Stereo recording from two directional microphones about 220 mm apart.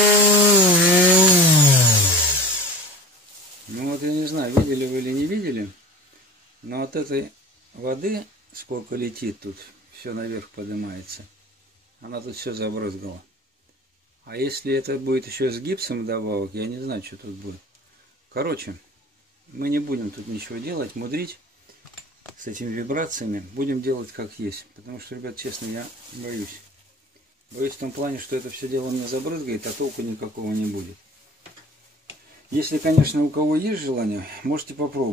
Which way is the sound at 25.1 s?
45° right (ahead or behind).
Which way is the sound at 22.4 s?
35° right (ahead or behind).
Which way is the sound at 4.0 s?
45° right (ahead or behind).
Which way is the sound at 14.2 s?
45° right (ahead or behind).